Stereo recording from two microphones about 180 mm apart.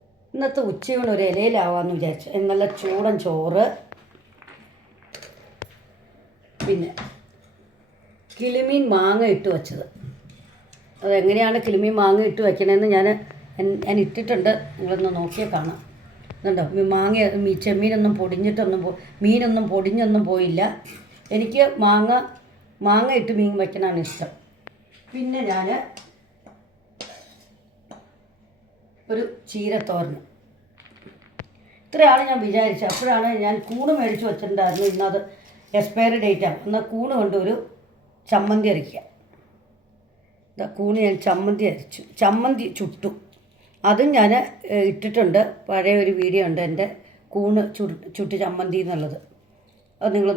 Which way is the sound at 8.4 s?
65° right (ahead or behind).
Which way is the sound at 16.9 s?
65° right (ahead or behind).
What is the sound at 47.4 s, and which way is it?
Speech, 30° right (ahead or behind).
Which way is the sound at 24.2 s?
50° right (ahead or behind).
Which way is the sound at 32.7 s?
55° right (ahead or behind).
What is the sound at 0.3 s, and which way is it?
A woman's voice, 15° right (ahead or behind).